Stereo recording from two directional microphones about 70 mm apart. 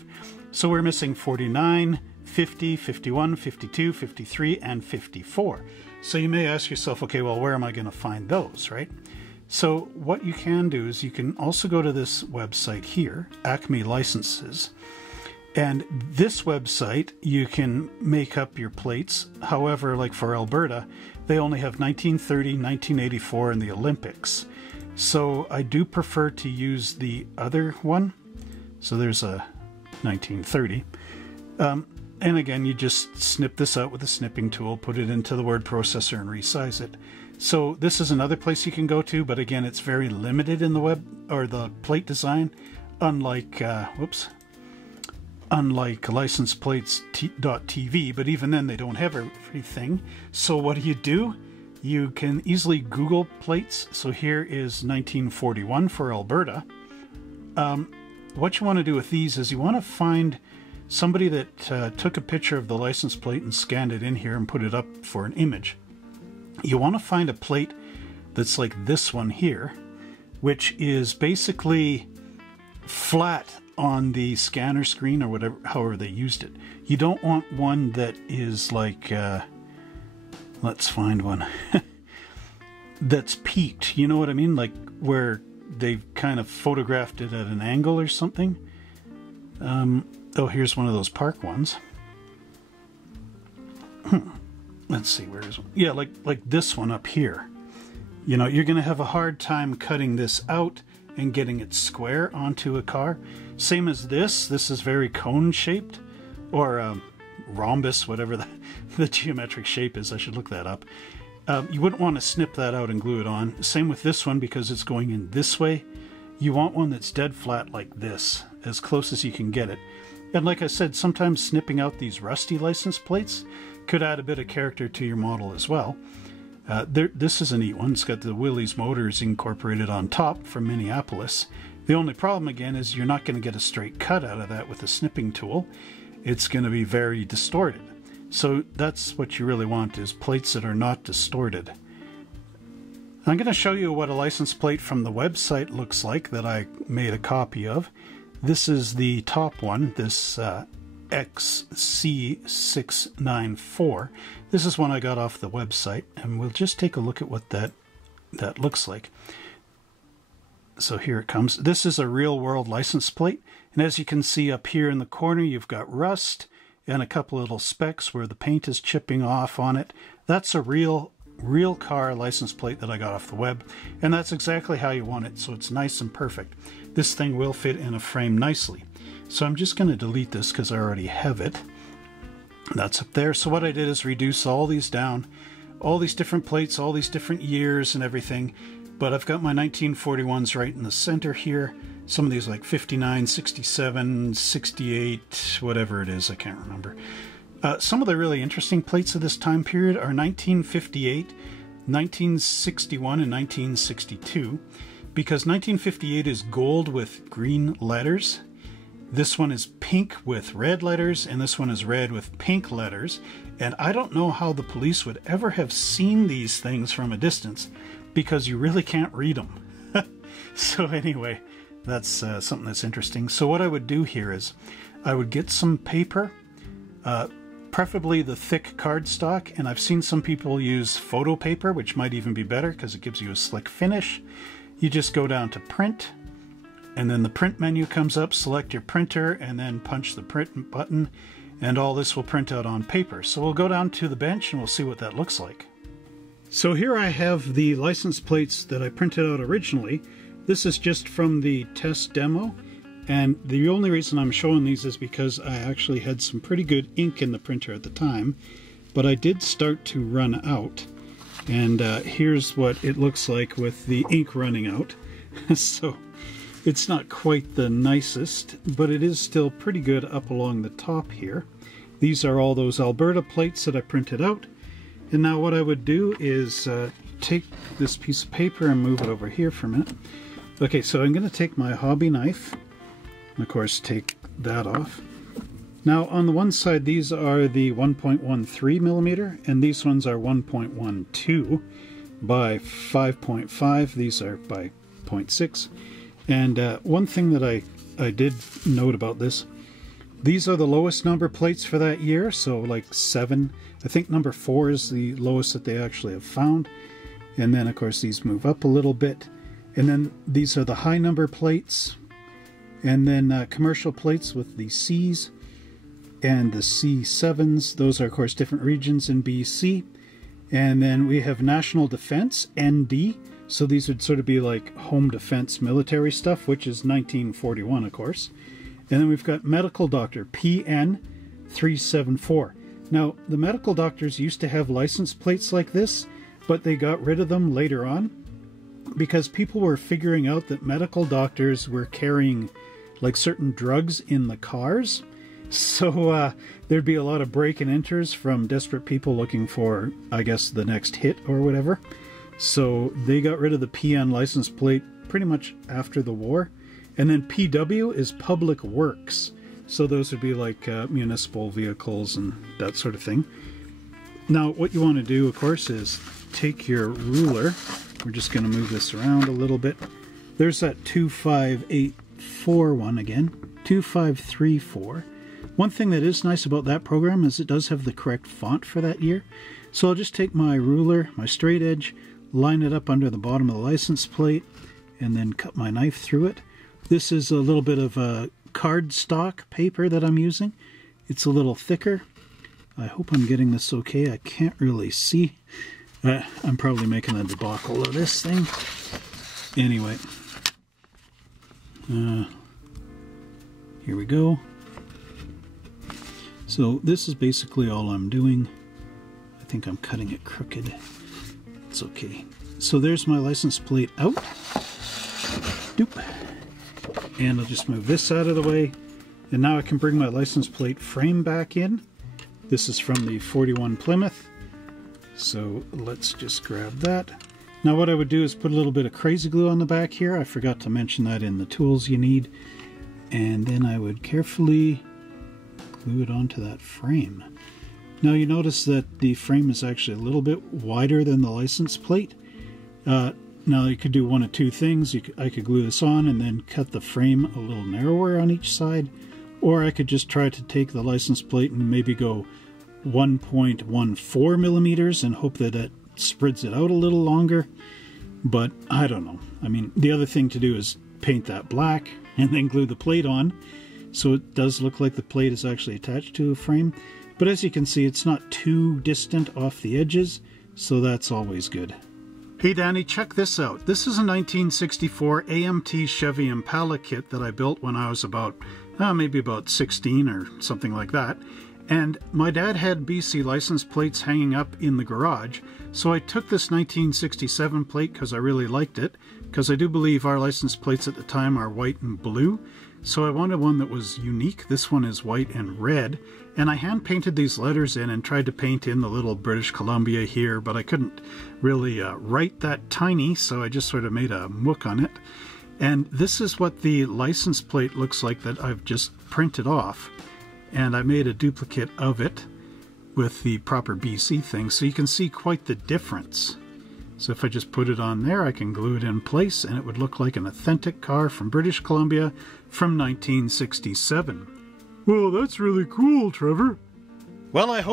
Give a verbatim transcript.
So we're missing forty-nine, fifty, fifty-one, fifty-two, fifty-three, and fifty-four. So you may ask yourself, okay, well, where am I going to find those, right? So what you can do is you can also go to this website here, Acme Licenses. And this website, you can make up your plates. However, like for Alberta, they only have nineteen thirty, nineteen eighty-four, and the Olympics. So I do prefer to use the other one. So there's a nineteen thirty. Um, and again, you just snip this out with a snipping tool, put it into the word processor and resize it. So this is another place you can go to, but again, it's very limited in the web or the plate design, unlike, uh, whoops, unlike license plates dot T V, but even then they don't have everything. So what do you do? You can easily Google plates. So here is nineteen forty-one for Alberta. Um, what you want to do with these is you want to find somebody that uh, took a picture of the license plate and scanned it in here and put it up for an image. You want to find a plate that's like this one here, which is basically flat on the scanner screen or whatever, however they used it. You don't want one that is like, uh, let's find one, that's peaked, you know what I mean? Like where they've kind of photographed it at an angle or something. Um, oh, here's one of those park ones. Hmm. Let's see, where is one? Yeah, like, like this one up here. You know, you're going to have a hard time cutting this out and getting it square onto a car. Same as this. This is very cone-shaped, or um, rhombus, whatever the, the geometric shape is. I should look that up. Um, you wouldn't want to snip that out and glue it on. Same with this one because it's going in this way. You want one that's dead flat like this, as close as you can get it. And like I said, sometimes snipping out these rusty license plates could add a bit of character to your model as well. Uh, there, this is a neat one. It's got the Willys Motors incorporated on top from Minneapolis. The only problem again is you're not going to get a straight cut out of that with a snipping tool. It's going to be very distorted. So that's what you really want, is plates that are not distorted. I'm going to show you what a license plate from the website looks like that I made a copy of. This is the top one, this uh, X C six nine four. This is one I got off the website, and we'll just take a look at what that that looks like. So here it comes. This is a real-world license plate, and as you can see up here in the corner, you've got rust and a couple little specks where the paint is chipping off on it. That's a real real car license plate that I got off the web, and that's exactly how you want it, so it's nice and perfect. This thing will fit in a frame nicely. So I'm just going to delete this because I already have it. That's up there. So what I did is reduce all these down, all these different plates, all these different years and everything. But I've got my nineteen forty-ones right in the center here. Some of these like fifty-nine, sixty-seven, sixty-eight, whatever it is, I can't remember. Uh, some of the really interesting plates of this time period are nineteen fifty-eight, nineteen sixty-one, and nineteen sixty-two. Because nineteen fifty-eight is gold with green letters. This one is pink with red letters, and this one is red with pink letters. And I don't know how the police would ever have seen these things from a distance, because you really can't read them. So anyway, that's uh, something that's interesting. So what I would do here is I would get some paper, uh, preferably the thick cardstock, and I've seen some people use photo paper, which might even be better because it gives you a slick finish. You just go down to print, and then the print menu comes up, select your printer, and then punch the print button, and all this will print out on paper. So we'll go down to the bench and we'll see what that looks like. So here I have the license plates that I printed out originally. This is just from the test demo, and the only reason I'm showing these is because I actually had some pretty good ink in the printer at the time, but I did start to run out. And uh, here's what it looks like with the ink running out. So it's not quite the nicest, but it is still pretty good up along the top here. These are all those Alberta plates that I printed out. And now what I would do is uh, take this piece of paper and move it over here for a minute. Okay, so I'm going to take my hobby knife, And of course take that off. Now on the one side these are the one point one three millimeter and these ones are one point one two by five point five. These are by zero point six. And uh, one thing that I, I did note about this, these are the lowest number plates for that year, so like seven. I think number four is the lowest that they actually have found. And then of course these move up a little bit. And then these are the high number plates. And then uh, commercial plates with the C's and the C sevens. Those are of course different regions in B C. And then we have National Defense, N D. So these would sort of be like home defense military stuff, which is nineteen forty-one of course. And then we've got medical doctor, P N three seventy-four. Now, the medical doctors used to have license plates like this, but they got rid of them later on because people were figuring out that medical doctors were carrying like certain drugs in the cars. So uh, there'd be a lot of break and enters from desperate people looking for, I guess, the next hit or whatever. So they got rid of the P N license plate pretty much after the war. And then P W is Public Works. So those would be like uh, municipal vehicles and that sort of thing. Now what you want to do, of course, is take your ruler. We're just going to move this around a little bit. There's that two five eight four one again. two five three four. One thing that is nice about that program is it does have the correct font for that year. So I'll just take my ruler, my straight edge, line it up under the bottom of the license plate, and then cut my knife through it. This is a little bit of a cardstock paper that I'm using. It's a little thicker. I hope I'm getting this okay. I can't really see. Uh, I'm probably making a debacle of this thing. Anyway. Uh, here we go. So this is basically all I'm doing. I think I'm cutting it crooked. It's okay. So there's my license plate out. Doop. And I'll just move this out of the way. And now I can bring my license plate frame back in. This is from the forty-one Plymouth. So let's just grab that. Now what I would do is put a little bit of crazy glue on the back here. I forgot to mention that in the tools you need. And then I would carefully glue it onto that frame. Now you notice that the frame is actually a little bit wider than the license plate. Uh, now you could do one of two things. You could, I could glue this on and then cut the frame a little narrower on each side, or I could just try to take the license plate and maybe go one point one four millimeters and hope that it spreads it out a little longer. But I don't know. I mean, the other thing to do is paint that black and then glue the plate on, so it does look like the plate is actually attached to a frame. But as you can see, it's not too distant off the edges, so that's always good. Hey Danny, check this out. This is a nineteen sixty-four A M T Chevy Impala kit that I built when I was about, uh, maybe about sixteen or something like that. And my dad had B C license plates hanging up in the garage, so I took this nineteen sixty-seven plate because I really liked it, because I do believe our license plates at the time are white and blue. So I wanted one that was unique. This one is white and red, and I hand painted these letters in and tried to paint in the little British Columbia here, but I couldn't really uh, write that tiny, so I just sort of made a mook on it. And this is what the license plate looks like that I've just printed off, and I made a duplicate of it with the proper B C thing, so you can see quite the difference. So if I just put it on there, I can glue it in place and it would look like an authentic car from British Columbia from nineteen sixty-seven. Well, that's really cool, Trevor. Well, I hope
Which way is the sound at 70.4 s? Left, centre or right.
Right.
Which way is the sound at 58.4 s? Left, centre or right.
Right.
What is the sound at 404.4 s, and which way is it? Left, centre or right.
Music, centre.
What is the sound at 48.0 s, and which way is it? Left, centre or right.
Speech, right.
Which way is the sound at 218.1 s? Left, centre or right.
Right.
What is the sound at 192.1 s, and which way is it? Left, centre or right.
Speech, right.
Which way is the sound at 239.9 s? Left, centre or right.
Right.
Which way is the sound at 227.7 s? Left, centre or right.
Right.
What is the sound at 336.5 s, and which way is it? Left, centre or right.
Speech, left.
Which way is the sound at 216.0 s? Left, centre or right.
Centre.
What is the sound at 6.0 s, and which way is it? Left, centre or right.
Speech, centre.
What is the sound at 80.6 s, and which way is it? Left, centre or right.
Speech, right.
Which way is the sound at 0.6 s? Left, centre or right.
Right.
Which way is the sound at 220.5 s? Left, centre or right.
Right.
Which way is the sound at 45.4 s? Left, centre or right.
Right.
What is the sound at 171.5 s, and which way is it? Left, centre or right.
Speech, right.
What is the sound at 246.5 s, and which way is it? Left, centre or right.
Speech, centre.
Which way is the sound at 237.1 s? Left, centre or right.
Right.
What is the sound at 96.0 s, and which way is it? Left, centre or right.
Speech, right.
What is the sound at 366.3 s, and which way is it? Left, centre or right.
Speech, centre.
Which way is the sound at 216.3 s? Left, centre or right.
Right.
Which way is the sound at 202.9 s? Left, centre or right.
Right.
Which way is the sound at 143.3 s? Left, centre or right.
Right.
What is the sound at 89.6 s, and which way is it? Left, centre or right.
Speech, right.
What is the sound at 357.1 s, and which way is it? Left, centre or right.
Speech, centre.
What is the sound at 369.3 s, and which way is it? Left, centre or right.
Speech, centre.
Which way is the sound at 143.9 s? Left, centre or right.
Right.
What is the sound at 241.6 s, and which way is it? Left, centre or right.
Speech, right.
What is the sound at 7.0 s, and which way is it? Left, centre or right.
Speech, right.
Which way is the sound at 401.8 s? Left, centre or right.
Centre.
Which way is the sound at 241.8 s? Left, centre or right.
Right.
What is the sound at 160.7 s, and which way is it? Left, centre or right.
Speech, right.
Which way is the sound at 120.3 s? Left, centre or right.
Right.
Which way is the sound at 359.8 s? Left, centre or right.
Centre.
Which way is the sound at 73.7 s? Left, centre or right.
Right.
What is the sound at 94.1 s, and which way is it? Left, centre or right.
Music, centre.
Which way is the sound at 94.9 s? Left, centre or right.
Right.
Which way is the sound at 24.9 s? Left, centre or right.
Right.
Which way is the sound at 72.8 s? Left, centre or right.
Right.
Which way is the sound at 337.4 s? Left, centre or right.
Centre.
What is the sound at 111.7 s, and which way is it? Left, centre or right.
Speech, right.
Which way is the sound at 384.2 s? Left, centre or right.
Centre.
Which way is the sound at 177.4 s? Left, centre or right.
Centre.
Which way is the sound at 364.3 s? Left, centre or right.
Centre.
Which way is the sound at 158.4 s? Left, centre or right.
Right.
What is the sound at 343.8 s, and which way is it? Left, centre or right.
Speech, centre.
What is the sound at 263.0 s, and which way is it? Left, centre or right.
Speech, centre.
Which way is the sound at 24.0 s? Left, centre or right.
Right.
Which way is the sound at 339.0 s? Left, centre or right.
Left.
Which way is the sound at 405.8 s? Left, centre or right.
Centre.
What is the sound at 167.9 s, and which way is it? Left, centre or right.
Speech, right.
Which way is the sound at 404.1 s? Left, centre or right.
Centre.